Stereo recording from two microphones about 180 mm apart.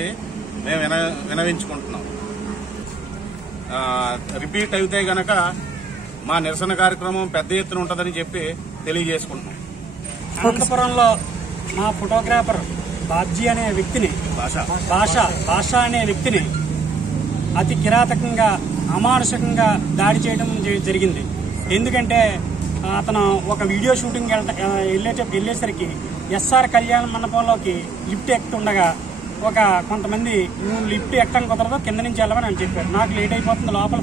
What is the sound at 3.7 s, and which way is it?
A man's voice, centre (ahead or behind).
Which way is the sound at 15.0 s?
Centre (ahead or behind).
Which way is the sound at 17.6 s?
Centre (ahead or behind).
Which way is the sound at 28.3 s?
5° left (ahead or behind).